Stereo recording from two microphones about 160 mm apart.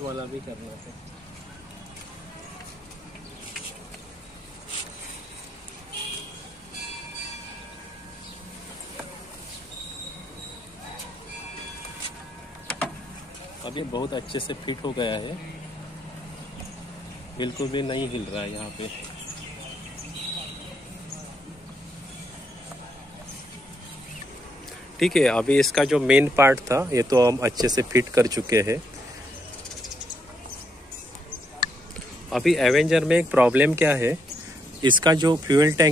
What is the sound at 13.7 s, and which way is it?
Speech, 30° left (ahead or behind).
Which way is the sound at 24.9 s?
Centre (ahead or behind).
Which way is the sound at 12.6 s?
10° left (ahead or behind).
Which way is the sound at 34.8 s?
30° right (ahead or behind).